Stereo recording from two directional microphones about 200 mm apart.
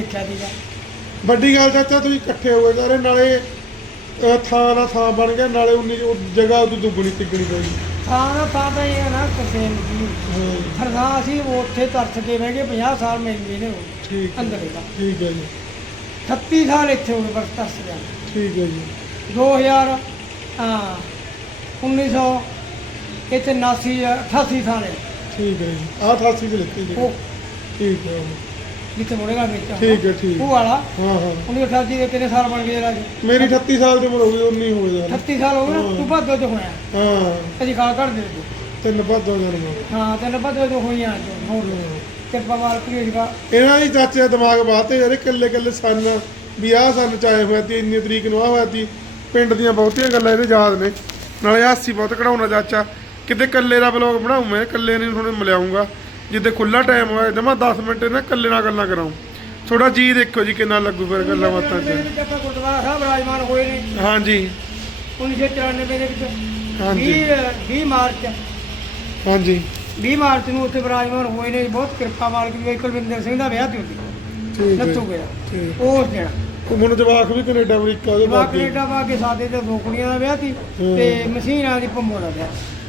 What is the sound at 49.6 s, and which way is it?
A man's voice, 15° left (ahead or behind).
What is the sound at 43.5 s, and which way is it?
A man's voice, 45° left (ahead or behind).